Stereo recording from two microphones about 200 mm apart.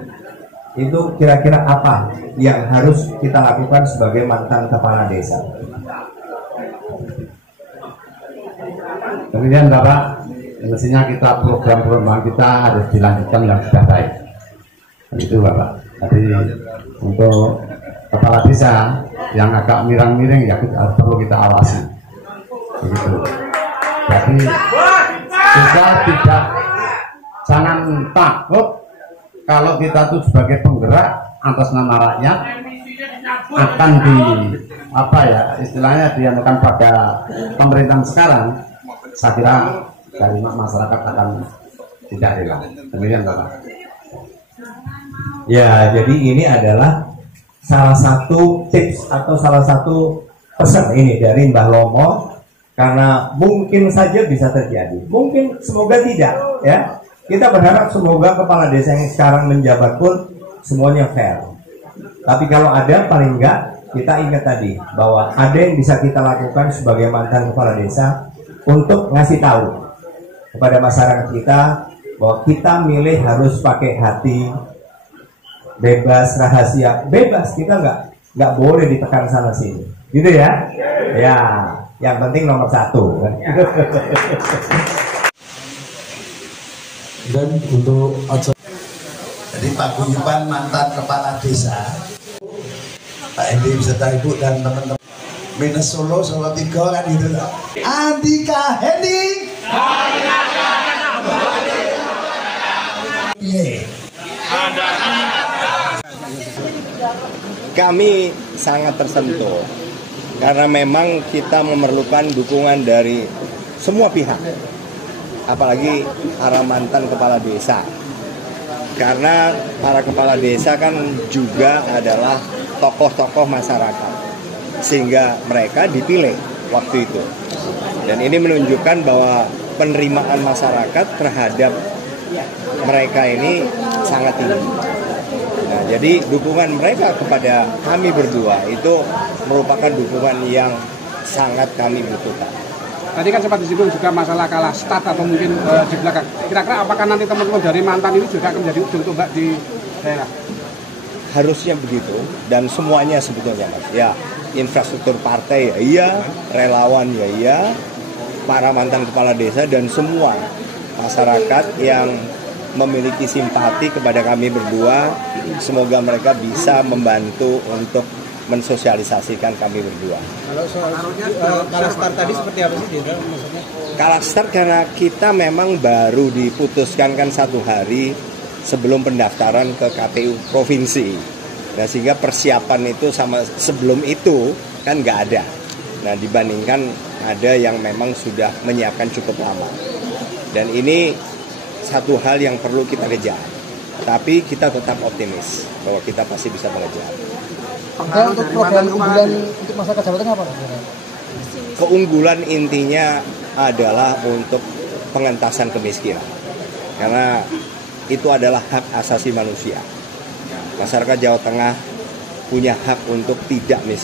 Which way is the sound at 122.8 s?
50° right (ahead or behind).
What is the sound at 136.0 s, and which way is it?
A man's voice, 55° right (ahead or behind).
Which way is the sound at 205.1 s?
55° right (ahead or behind).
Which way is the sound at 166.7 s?
55° right (ahead or behind).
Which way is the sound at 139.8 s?
55° right (ahead or behind).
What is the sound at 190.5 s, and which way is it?
Speech, 55° right (ahead or behind).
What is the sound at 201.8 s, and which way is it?
Speech, 55° right (ahead or behind).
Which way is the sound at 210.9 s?
55° right (ahead or behind).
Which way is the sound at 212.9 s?
55° right (ahead or behind).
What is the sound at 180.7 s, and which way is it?
Speech, 55° right (ahead or behind).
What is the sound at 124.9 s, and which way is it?
A man's voice, 55° right (ahead or behind).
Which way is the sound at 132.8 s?
55° right (ahead or behind).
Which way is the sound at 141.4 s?
55° right (ahead or behind).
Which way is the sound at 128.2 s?
55° right (ahead or behind).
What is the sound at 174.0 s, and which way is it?
Speech, 55° right (ahead or behind).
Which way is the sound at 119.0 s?
55° right (ahead or behind).